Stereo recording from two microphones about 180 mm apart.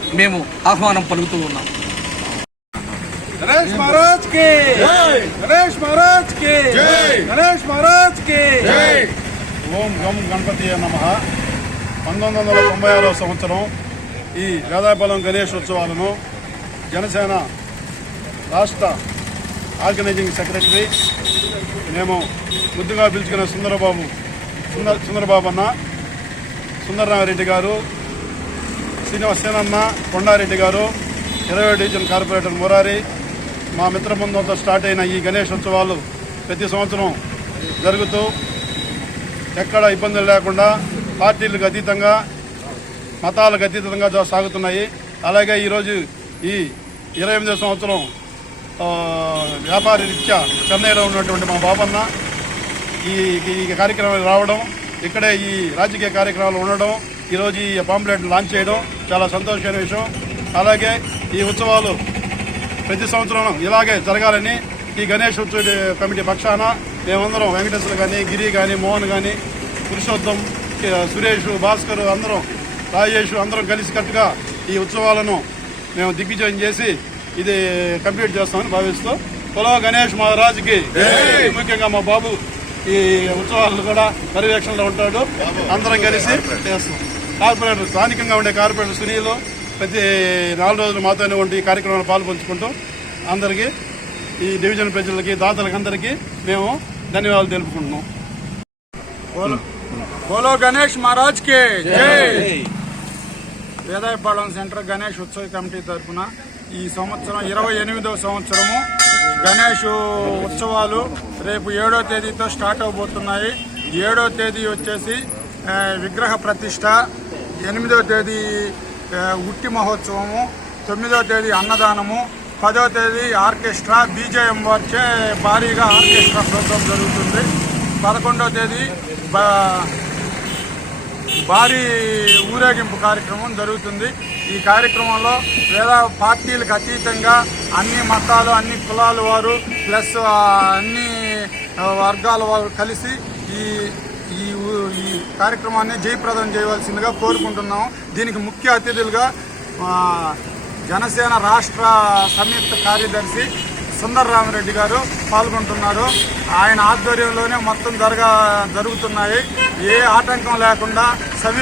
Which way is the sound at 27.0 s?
Centre (ahead or behind).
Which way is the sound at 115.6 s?
10° right (ahead or behind).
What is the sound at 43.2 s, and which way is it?
A man's voice, centre (ahead or behind).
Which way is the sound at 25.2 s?
Centre (ahead or behind).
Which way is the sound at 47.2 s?
5° right (ahead or behind).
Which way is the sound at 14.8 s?
5° left (ahead or behind).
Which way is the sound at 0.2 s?
5° left (ahead or behind).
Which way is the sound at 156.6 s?
5° right (ahead or behind).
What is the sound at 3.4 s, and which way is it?
Speech, 15° right (ahead or behind).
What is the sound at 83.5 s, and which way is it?
A man's voice, centre (ahead or behind).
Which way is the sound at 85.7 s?
Centre (ahead or behind).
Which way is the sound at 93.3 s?
Centre (ahead or behind).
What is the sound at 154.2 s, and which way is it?
Speech, 5° right (ahead or behind).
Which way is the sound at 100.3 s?
5° left (ahead or behind).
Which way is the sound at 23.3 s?
Centre (ahead or behind).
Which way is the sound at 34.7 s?
Centre (ahead or behind).